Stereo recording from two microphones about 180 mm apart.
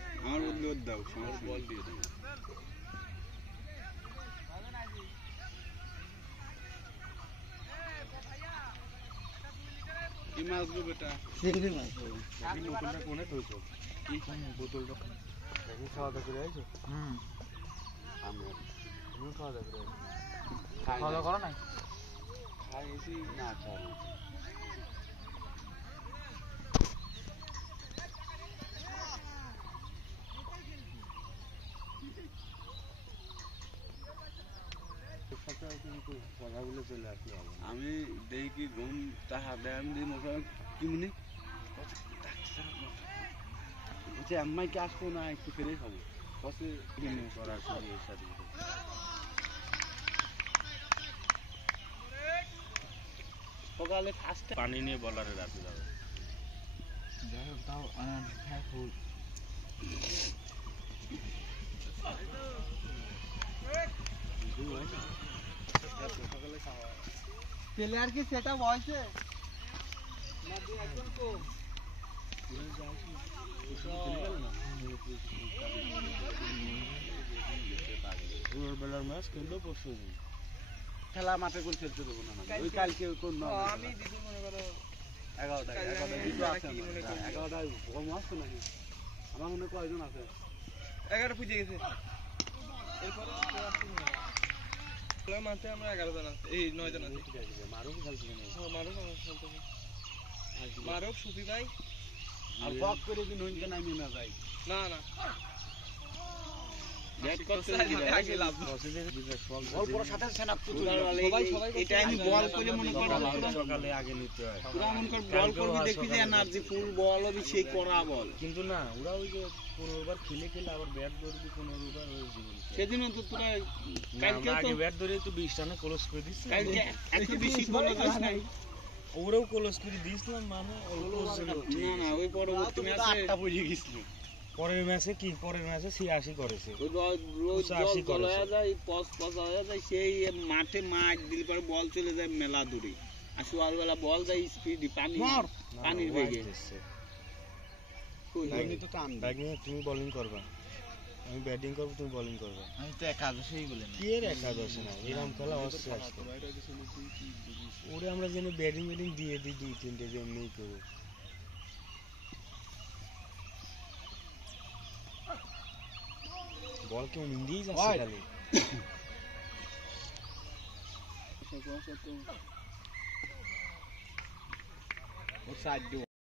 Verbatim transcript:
আমার বদলে দাও, বল দিয়ে দেবো। কি মাছ গো বেটা? চিংড়ি মাছ। বোতলটা কোনে থইছো? কি বোতলটা দেখি খাওয়া দাওয়া করে আইছো? হুম আমি তুমি খাওয়া দাওয়া করে খাওয়া দাওয়া করো নাই? খাইছি না চাল। কথাগুলো চলে আসলে আমি দেখি কি ঘুম তাহা দেয় আমি দেখি মশা কি মনে বলছে আম্মাইকে আসবো না একটু ফেরে খাবো বসে সরাসরি এর সাথে সকালে ফার্স্টে পানি নিয়ে বলারে রাতে যাবে যাই হোক তাও খায় ফুল প্লেয়ার কি সেটআপ হয়েছে নাকি একদম কম বেলার ম্যাচ খেললো পরশু খেলা মাঠে কোন খেলতে দেবো না ওই কালকে কোন আমি দিদি মনে করো এগারোটা এগারোটায় কম আসতো নাকি আমার মনে কয়জন আছে এগারো পুজে গেছে এরপরে মাঠে আমরা এগারো জন আছে এই নয় জন আছে মারুফ খেলছে মারুফ খেলতে মারুফ সুফি ভাই আর বক করে দিন হইতে নামি না যাই না না ব্যাট করতে আগে লাভ বল পুরো সাথে সেনা পুতুল সবাই সবাই এটা আমি বল করে মনে করো সকালে আগে নিতে হয় পুরো মন কর বল করবি দেখবি যে এনার্জি ফুল বল হবে সেই করা বল কিন্তু না ওরা ওই যে পনেরো বার খেলে খেলে আবার ব্যাট ধরবি পনেরো বার ওই জীবন সেদিন তো তোরা কালকে আগে ব্যাট ধরে তো বিশ রানে ক্লোজ করে দিছিস কালকে এত বেশি বল গাছ নাই ওরাও ক্লোজ করে দিয়েছিলাম মানে না না ওই পরবর্তী ম্যাচে আটটা পড়ে গিয়েছিল পরের ম্যাচে কি পরের ম্যাচে ছিয়াশি করেছে ওই রোজ জল হয়ে যায় পস পস হয়ে যায় সেই মাঠে মাঠ দিলে পরে বল চলে যায় মেলা দূরে আর সকালবেলা বল যায় স্পিড পানি পানির বেগে আমি তো টান ব্যাগিং তুমি বোলিং করবা আমি ব্যাটিং করব তুমি বোলিং করবে আমি তো একাদশেই বলেন কি এর একাদশ না এরকম খেলা হচ্ছে আজকে ওরে আমরা যেন ব্যাটিং ব্যাটিং দিয়ে দিই দুই তিনটে যেমনি করব বল কেউ নিন্দিই যাচ্ছে খালি ও সাইড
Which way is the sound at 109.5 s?
30° left (ahead or behind).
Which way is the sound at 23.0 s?
40° left (ahead or behind).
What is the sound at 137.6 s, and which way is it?
Speech, 55° left (ahead or behind).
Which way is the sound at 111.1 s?
55° left (ahead or behind).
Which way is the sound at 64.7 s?
30° left (ahead or behind).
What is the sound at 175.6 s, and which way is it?
Speech, 55° left (ahead or behind).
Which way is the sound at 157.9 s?
35° left (ahead or behind).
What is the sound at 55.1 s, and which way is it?
Speech, 30° left (ahead or behind).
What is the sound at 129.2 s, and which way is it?
Speech, 55° left (ahead or behind).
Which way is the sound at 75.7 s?
20° left (ahead or behind).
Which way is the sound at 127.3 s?
35° left (ahead or behind).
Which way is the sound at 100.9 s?
40° left (ahead or behind).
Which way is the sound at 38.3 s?
30° left (ahead or behind).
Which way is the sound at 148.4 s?
45° left (ahead or behind).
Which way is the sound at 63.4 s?
55° left (ahead or behind).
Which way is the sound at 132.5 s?
35° left (ahead or behind).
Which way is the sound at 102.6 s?
35° left (ahead or behind).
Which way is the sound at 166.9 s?
35° left (ahead or behind).